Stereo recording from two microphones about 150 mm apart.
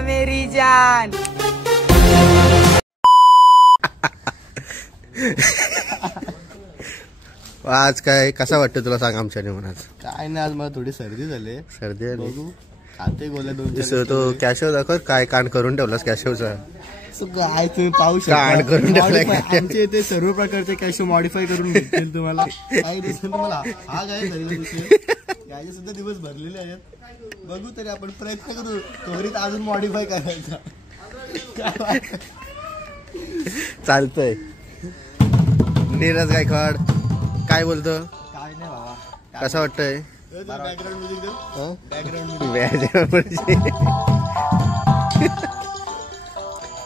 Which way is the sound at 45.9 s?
80° left.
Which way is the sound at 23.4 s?
10° left (ahead or behind).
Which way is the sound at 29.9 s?
25° left (ahead or behind).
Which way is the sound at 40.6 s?
50° left (ahead or behind).